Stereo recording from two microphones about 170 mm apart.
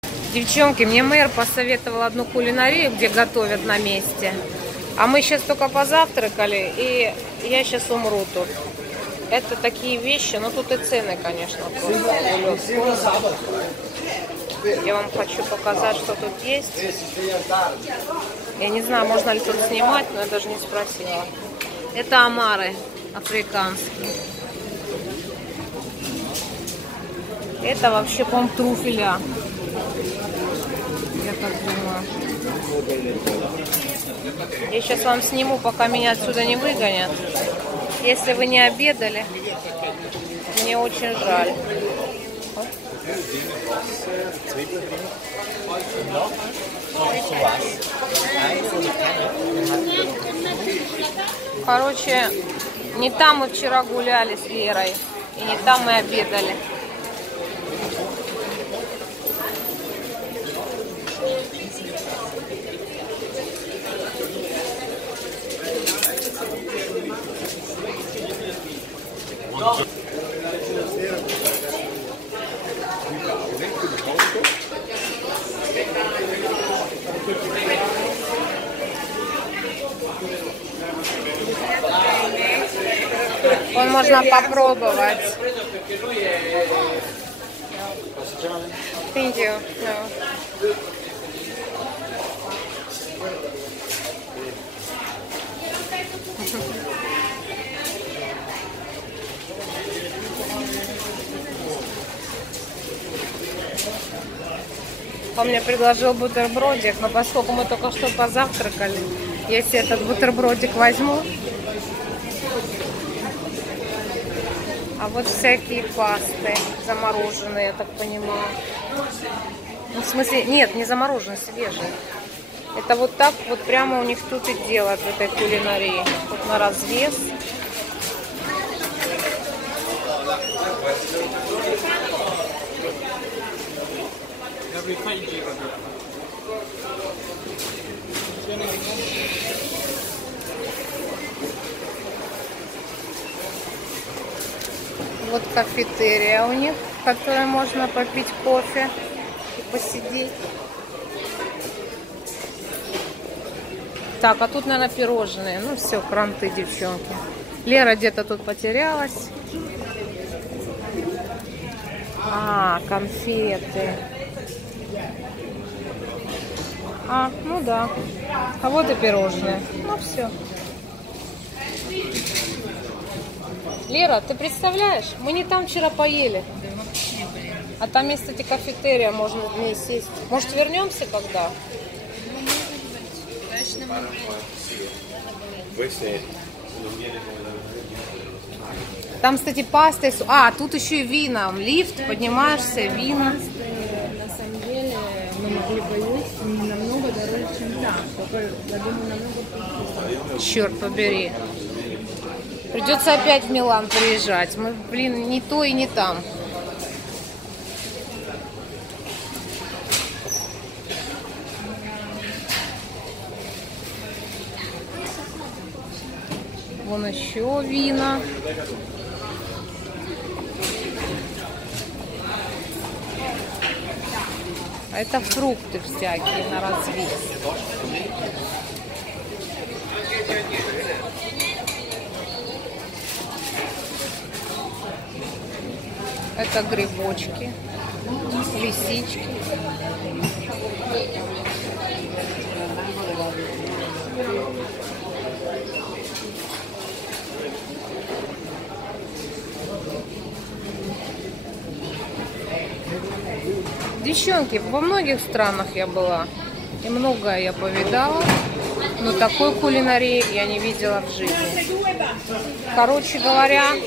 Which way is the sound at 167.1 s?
10° left (ahead or behind).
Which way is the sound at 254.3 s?
15° left (ahead or behind).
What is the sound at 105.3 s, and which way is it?
Speech, 10° left (ahead or behind).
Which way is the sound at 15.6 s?
5° left (ahead or behind).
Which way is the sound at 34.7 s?
5° left (ahead or behind).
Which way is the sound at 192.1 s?
Centre (ahead or behind).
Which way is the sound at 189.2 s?
Centre (ahead or behind).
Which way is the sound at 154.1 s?
25° left (ahead or behind).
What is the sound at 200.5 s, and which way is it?
Speech, 5° right (ahead or behind).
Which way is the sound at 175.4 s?
30° left (ahead or behind).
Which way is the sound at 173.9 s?
30° left (ahead or behind).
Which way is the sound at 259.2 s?
5° left (ahead or behind).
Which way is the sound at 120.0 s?
15° left (ahead or behind).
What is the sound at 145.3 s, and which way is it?
Speech, 15° left (ahead or behind).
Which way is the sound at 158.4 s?
20° left (ahead or behind).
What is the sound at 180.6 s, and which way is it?
Speech, 35° left (ahead or behind).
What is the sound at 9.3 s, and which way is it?
Speech, 5° left (ahead or behind).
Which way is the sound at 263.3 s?
5° left (ahead or behind).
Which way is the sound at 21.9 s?
5° left (ahead or behind).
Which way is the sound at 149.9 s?
15° left (ahead or behind).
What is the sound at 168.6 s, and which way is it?
Speech, 10° left (ahead or behind).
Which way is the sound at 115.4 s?
10° left (ahead or behind).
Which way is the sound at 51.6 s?
5° left (ahead or behind).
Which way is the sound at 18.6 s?
10° left (ahead or behind).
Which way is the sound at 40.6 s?
10° left (ahead or behind).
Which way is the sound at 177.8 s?
25° left (ahead or behind).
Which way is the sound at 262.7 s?
20° left (ahead or behind).